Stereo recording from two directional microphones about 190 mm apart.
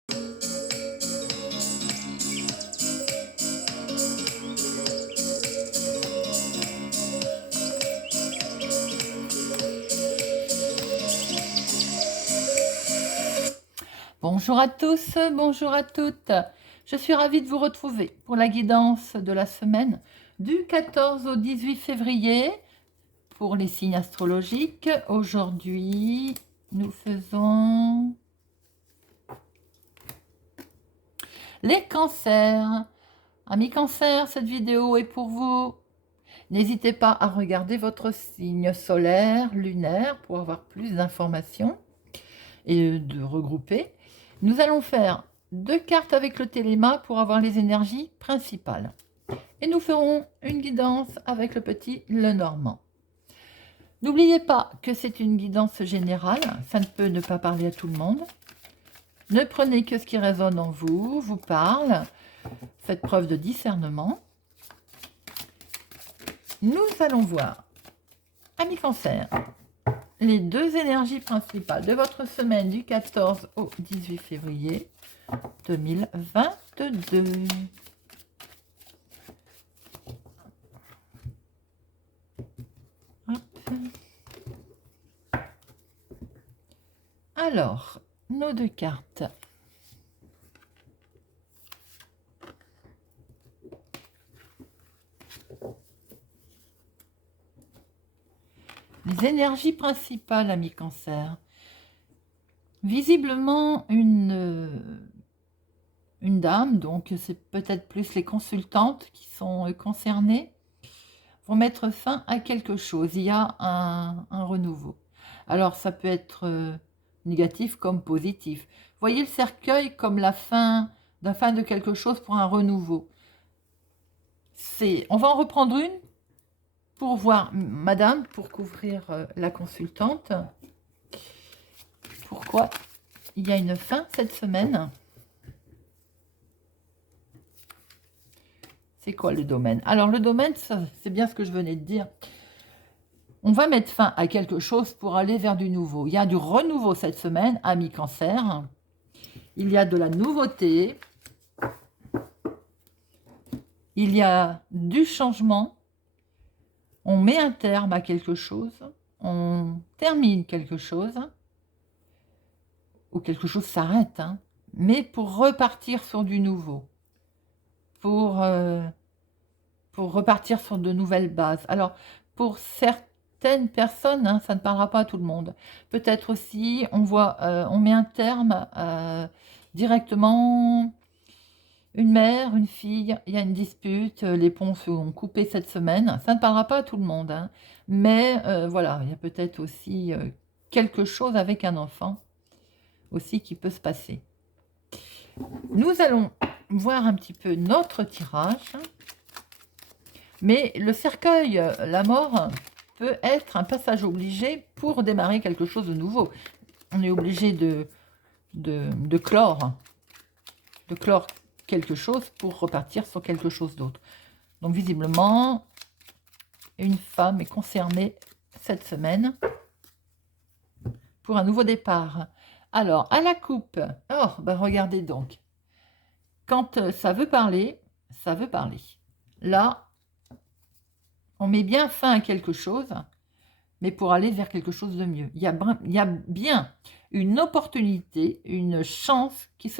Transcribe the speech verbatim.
Bonjour à tous, bonjour à toutes. Je suis ravie de vous retrouver pour la guidance de la semaine du quatorze au dix-huit février pour les signes astrologiques. Aujourd'hui, nous faisons les cancers. Amis cancers, cette vidéo est pour vous. N'hésitez pas à regarder votre signe solaire, lunaire pour avoir plus d'informations et de regrouper. Nous allons faire deux cartes avec le téléma pour avoir les énergies principales. Et nous ferons une guidance avec le petit Lenormand. N'oubliez pas que c'est une guidance générale, ça ne peut ne pas parler à tout le monde. Ne prenez que ce qui résonne en vous, vous parle. Faites preuve de discernement. Nous allons voir, amis Cancer, les deux énergies principales de votre semaine du quatorze au dix-huit février deux mille vingt-deux. Hop. Alors, nos deux cartes. Les énergies principales, amis Cancer. Visiblement, une, une dame, donc c'est peut-être plus les consultantes qui sont concernées, vont mettre fin à quelque chose. Il y a un, un renouveau. Alors, ça peut être négatif comme positif. Voyez le cercueil comme la fin, la fin de quelque chose pour un renouveau. C'est, on va en reprendre une pour voir, madame, pour couvrir euh, la consultante. Pourquoi il y a une fin cette semaine? C'est quoi le domaine? Alors, le domaine, c'est bien ce que je venais de dire. On va mettre fin à quelque chose pour aller vers du nouveau. Il y a du renouveau cette semaine, amis Cancer. Il y a de la nouveauté. Il y a du changement. On met un terme à quelque chose, on termine quelque chose, ou quelque chose s'arrête, hein, mais pour repartir sur du nouveau, pour, euh, pour repartir sur de nouvelles bases. Alors, pour certaines personnes, hein, ça ne parlera pas à tout le monde. Peut-être aussi, on voit, euh, on met un terme euh, directement. Une mère, une fille, il y a une dispute, les ponts sont coupés cette semaine. Ça ne parlera pas à tout le monde, hein. Mais euh, voilà, il y a peut-être aussi euh, quelque chose avec un enfant aussi qui peut se passer. Nous allons voir un petit peu notre tirage. Mais le cercueil, la mort, peut être un passage obligé pour démarrer quelque chose de nouveau. On est obligé de, de, de clore, de clore quelque chose pour repartir sur quelque chose d'autre. Donc visiblement, une femme est concernée cette semaine pour un nouveau départ. Alors, à la coupe, oh, ben regardez donc, quand ça veut parler, ça veut parler. Là, on met bien fin à quelque chose, mais pour aller vers quelque chose de mieux. Il y a, il y a bien une opportunité, une chance qui se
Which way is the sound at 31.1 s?
25° right (ahead or behind).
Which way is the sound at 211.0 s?
35° right (ahead or behind).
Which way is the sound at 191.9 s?
35° right (ahead or behind).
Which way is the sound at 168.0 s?
35° right (ahead or behind).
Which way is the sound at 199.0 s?
5° right (ahead or behind).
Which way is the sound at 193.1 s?
35° right (ahead or behind).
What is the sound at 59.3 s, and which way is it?
Speech, 40° right (ahead or behind).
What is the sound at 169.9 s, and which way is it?
Speech, 35° right (ahead or behind).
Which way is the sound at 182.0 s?
30° right (ahead or behind).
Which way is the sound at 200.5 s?
40° right (ahead or behind).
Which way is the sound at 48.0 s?
35° right (ahead or behind).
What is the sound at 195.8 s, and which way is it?
Speech, 50° right (ahead or behind).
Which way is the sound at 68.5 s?
35° right (ahead or behind).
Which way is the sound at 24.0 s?
35° right (ahead or behind).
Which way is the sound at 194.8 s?
35° right (ahead or behind).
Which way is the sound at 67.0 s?
40° right (ahead or behind).